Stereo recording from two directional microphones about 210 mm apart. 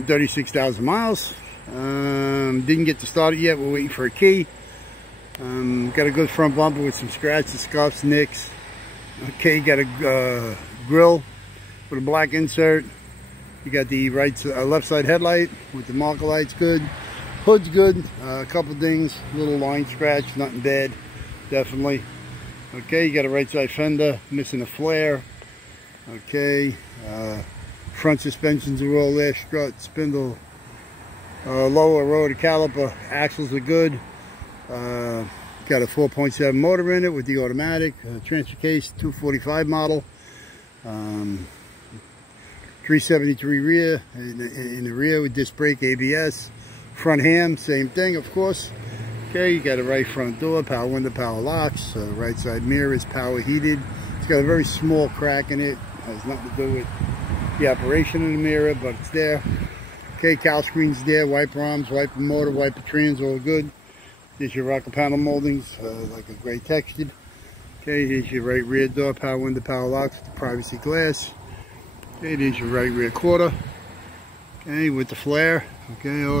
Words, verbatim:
thirty-six thousand miles. Um, didn't get to start it yet. We're waiting for a key. Um, got a good front bumper with some scratches, scuffs, nicks. Okay, got a uh, grill with a black insert. You got the right, uh, left side headlight with the marker lights good. Hood's good. Uh, a couple things, little line scratch, nothing bad, definitely. Okay, you got a right side fender, missing a flare. Okay, uh, front suspensions are all there, strut, spindle, uh, lower rotor caliper, axles are good. Uh, got a four point seven motor in it with the automatic, uh, transfer case, two forty-five model. Um, three seventy-three rear, in the, in the rear with disc brake, A B S. Front ham, same thing, of course. Okay, you got a right front door, power window, power locks. Uh, right side mirror is power heated. It's got a very small crack in it. Has nothing to do with the operation of the mirror, but it's there. Okay, cowl screen's there, wiper arms, wiper motor, wiper trans, all good. Here's your rocker panel moldings, uh, like a gray textured. Okay, here's your right rear door, power window, power locks with the privacy glass. Okay, there's your right rear quarter. Okay, with the flare. Okay, all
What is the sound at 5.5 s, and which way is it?
Speech, 10° left (ahead or behind).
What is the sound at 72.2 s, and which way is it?
Speech, centre (ahead or behind).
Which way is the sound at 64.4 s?
5° left (ahead or behind).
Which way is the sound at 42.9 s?
15° left (ahead or behind).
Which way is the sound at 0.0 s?
10° left (ahead or behind).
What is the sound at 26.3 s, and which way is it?
Speech, 15° left (ahead or behind).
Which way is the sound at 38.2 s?
25° left (ahead or behind).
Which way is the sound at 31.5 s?
10° left (ahead or behind).